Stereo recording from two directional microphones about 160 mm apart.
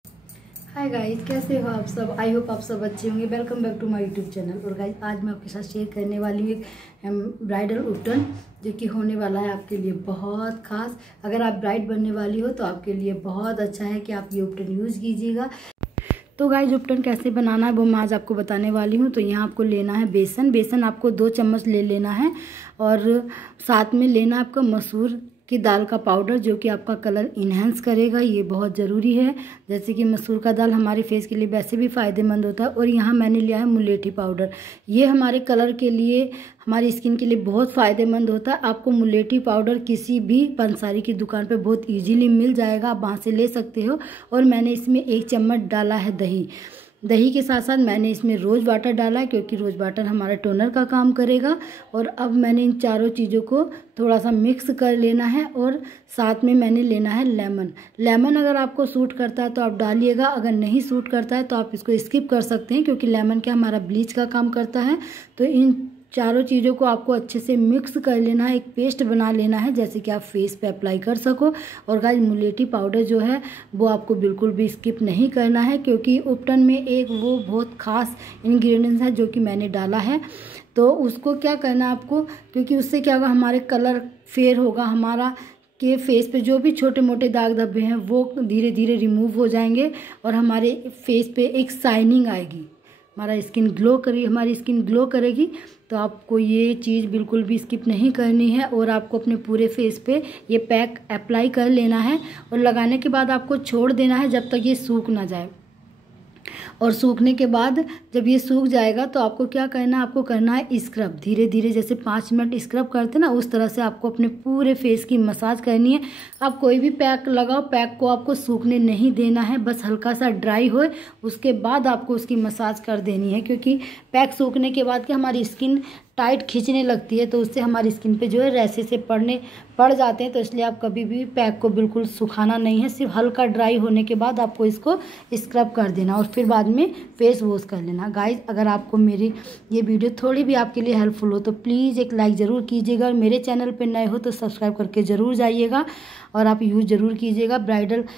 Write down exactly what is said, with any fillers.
Hi guys, कैसे हो आप सब। आई होप आप सब अच्छे होंगे। Welcome back to my YouTube channel. और गाइस आज मैं आपके साथ शेयर करने वाली हूँ एक ब्राइडल उपटन जो कि होने वाला है आपके लिए बहुत खास। अगर आप ब्राइड बनने वाली हो तो आपके लिए बहुत अच्छा है कि आप ये उपटन यूज़ कीजिएगा। तो गाइस उपटन कैसे बनाना है वो मैं आज आपको बताने वाली हूँ। तो यहाँ आपको लेना है बेसन। बेसन आपको दो चम्मच ले लेना है और साथ में लेना है आपका मसूर की दाल का पाउडर जो कि आपका कलर इन्हेंस करेगा। ये बहुत ज़रूरी है। जैसे कि मसूर का दाल हमारे फेस के लिए वैसे भी फ़ायदेमंद होता है। और यहाँ मैंने लिया है मुलेठी पाउडर। ये हमारे कलर के लिए, हमारी स्किन के लिए बहुत फ़ायदेमंद होता है। आपको मुलेठी पाउडर किसी भी पंसारी की दुकान पे बहुत इजीली मिल जाएगा, आप वहाँ से ले सकते हो। और मैंने इसमें एक चम्मच डाला है दही। दही के साथ साथ मैंने इसमें रोज़ वाटर डाला है क्योंकि रोज़ वाटर हमारा टोनर का काम करेगा। और अब मैंने इन चारों चीज़ों को थोड़ा सा मिक्स कर लेना है और साथ में मैंने लेना है लेमन। लेमन अगर आपको सूट करता है तो आप डालिएगा, अगर नहीं सूट करता है तो आप इसको स्किप कर सकते हैं क्योंकि लेमन क्या हमारा ब्लीच का काम करता है। तो इन चारों चीज़ों को आपको अच्छे से मिक्स कर लेना है, एक पेस्ट बना लेना है जैसे कि आप फेस पे अप्लाई कर सको। और गाइस मुलेठी पाउडर जो है वो आपको बिल्कुल भी स्किप नहीं करना है क्योंकि उपटन में एक वो बहुत ख़ास इंग्रेडिएंट्स है जो कि मैंने डाला है। तो उसको क्या करना है आपको, क्योंकि उससे क्या होगा हमारे कलर फेयर होगा, हमारा के फेस पे जो भी छोटे मोटे दाग धब्बे हैं वो धीरे धीरे रिमूव हो जाएंगे और हमारे फेस पे एक शाइनिंग आएगी, हमारा स्किन ग्लो करेगी हमारी स्किन ग्लो करेगी। तो आपको ये चीज़ बिल्कुल भी स्किप नहीं करनी है और आपको अपने पूरे फेस पे ये पैक अप्लाई कर लेना है। और लगाने के बाद आपको छोड़ देना है जब तक ये सूख ना जाए। और सूखने के बाद जब ये सूख जाएगा तो आपको क्या करना है, आपको करना है स्क्रब। धीरे धीरे जैसे पाँच मिनट स्क्रब करते ना उस तरह से आपको अपने पूरे फेस की मसाज करनी है। आप कोई भी पैक लगाओ, पैक को आपको सूखने नहीं देना है, बस हल्का सा ड्राई हो उसके बाद आपको उसकी मसाज कर देनी है। क्योंकि पैक सूखने के बाद क्या हमारी स्किन टाइट खींचने लगती है तो उससे हमारी स्किन पे जो है रैसे से पड़ने पड़ जाते हैं। तो इसलिए आप कभी भी पैक को बिल्कुल सुखाना नहीं है, सिर्फ हल्का ड्राई होने के बाद आपको इसको स्क्रब कर देना और फिर बाद में फेस वॉश कर लेना। गाइस अगर आपको मेरी ये वीडियो थोड़ी भी आपके लिए हेल्पफुल हो तो प्लीज़ एक लाइक ज़रूर कीजिएगा और मेरे चैनल पर नए हो तो सब्सक्राइब करके ज़रूर जाइएगा और आप यूज़ ज़रूर कीजिएगा। ब्राइडल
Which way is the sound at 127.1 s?
5° right (ahead or behind).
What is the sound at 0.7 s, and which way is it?
A woman's voice, 5° left (ahead or behind).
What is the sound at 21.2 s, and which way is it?
A woman's voice, 15° right (ahead or behind).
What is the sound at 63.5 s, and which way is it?
A woman's voice, 20° right (ahead or behind).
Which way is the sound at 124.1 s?
5° left (ahead or behind).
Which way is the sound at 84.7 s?
15° right (ahead or behind).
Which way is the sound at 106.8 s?
Centre (ahead or behind).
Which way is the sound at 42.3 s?
15° right (ahead or behind).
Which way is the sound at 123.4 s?
25° right (ahead or behind).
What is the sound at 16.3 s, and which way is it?
A woman's voice, 10° right (ahead or behind).